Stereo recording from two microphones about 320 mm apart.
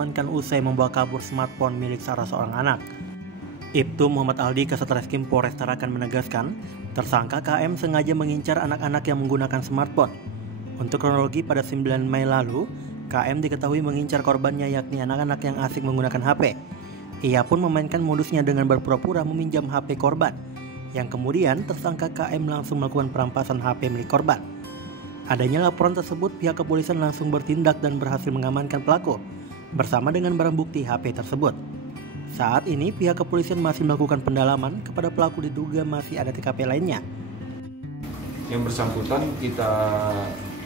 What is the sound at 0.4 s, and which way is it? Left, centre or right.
Speech, right.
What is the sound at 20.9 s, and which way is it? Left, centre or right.
A man's voice, right.